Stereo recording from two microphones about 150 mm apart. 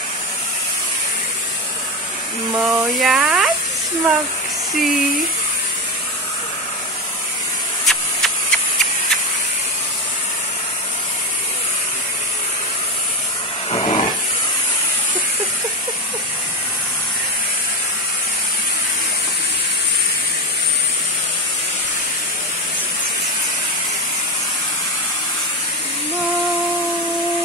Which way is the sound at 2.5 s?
10° right (ahead or behind).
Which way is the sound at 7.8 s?
Centre (ahead or behind).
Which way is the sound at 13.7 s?
45° left (ahead or behind).